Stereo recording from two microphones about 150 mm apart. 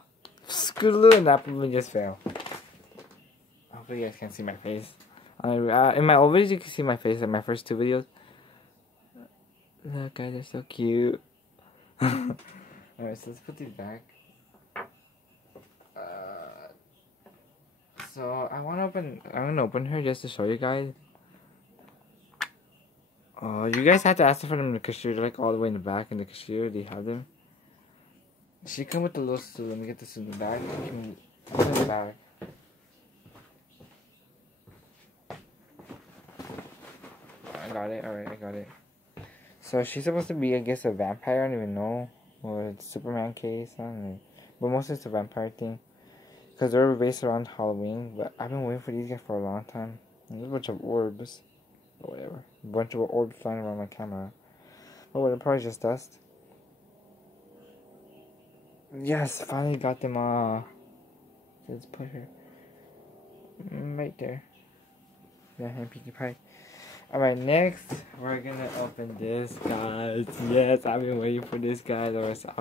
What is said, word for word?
Screw and that one just fell. Hopefully you guys can see my face. Uh, in my old videos you can see my face in my first two videos. Look guys, they're so cute. Alright, so let's put these back. Uh, so I want to open, I'm going to open her just to show you guys. Oh, you guys have to ask for them in the cashier. They're like all the way in the back in the cashier. They have them. She come with the little suit. Let me get this in the back. In the back. I got it. Alright, I got it. So she's supposed to be, I guess, a vampire. I don't even know. Or it's Superman case. I don't know. But mostly it's a vampire thing. Because they're based around Halloween. But I've been waiting for these guys for a long time. There's a bunch of orbs. Or whatever. A bunch of orbs flying around my camera. Oh, they're probably just dust. Yes, finally got them all. Let's put her right there. Yeah, and Pinkie Pie. Alright, next we're gonna open this, guys. Yes, I've been waiting for this, guys.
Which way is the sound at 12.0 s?
45° left (ahead or behind).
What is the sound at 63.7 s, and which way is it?
Speech, 50° left (ahead or behind).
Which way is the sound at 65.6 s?
15° left (ahead or behind).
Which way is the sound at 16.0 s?
80° left.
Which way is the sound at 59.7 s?
40° left (ahead or behind).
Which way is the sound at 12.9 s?
80° left.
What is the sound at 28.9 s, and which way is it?
Speech, 75° left (ahead or behind).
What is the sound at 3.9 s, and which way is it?
Speech, 70° left (ahead or behind).